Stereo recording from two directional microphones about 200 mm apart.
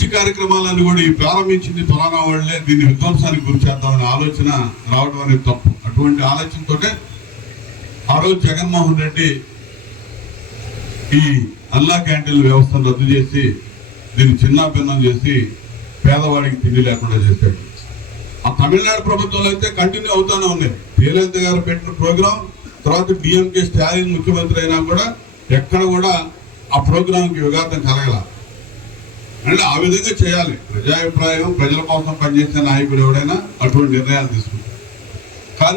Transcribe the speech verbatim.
కార్యక్రమాలను కూడా ఈ ప్రారంభించింది ఫలానా వాళ్ళే, దీన్ని విధ్వంసానికి గురి చేద్దామనే ఆలోచన రావడం అనేది తప్పు. అటువంటి ఆలోచనతోనే ఆ రోజు జగన్మోహన్ రెడ్డి ఈ అన్నా క్యాంటీన్ల వ్యవస్థను రద్దు చేసి దీన్ని చిన్నాభిన్నం చేసి పేదవాడికి తిండి లేకుండా చేశాడు. ఆ తమిళనాడు ప్రభుత్వంలో అయితే కంటిన్యూ అవుతానే ఉన్నాయి. జయలలిత గారు పెట్టిన ప్రోగ్రాం తర్వాత డిఎంకే స్టాలిన్ ముఖ్యమంత్రి అయినా కూడా ఎక్కడ కూడా ఆ ప్రోగ్రాంకి విఘాతం కలగల. అంటే ఆ విధంగా చేయాలి. ప్రజాభిప్రాయం, ప్రజల కోసం పనిచేసే నాయకుడు ఎవడైనా అటువంటి నిర్ణయాలు తీసుకుంటారు.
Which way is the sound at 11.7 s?
55° right (ahead or behind).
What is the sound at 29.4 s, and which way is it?
A man's voice, 55° right (ahead or behind).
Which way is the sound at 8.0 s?
55° right (ahead or behind).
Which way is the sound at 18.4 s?
50° right (ahead or behind).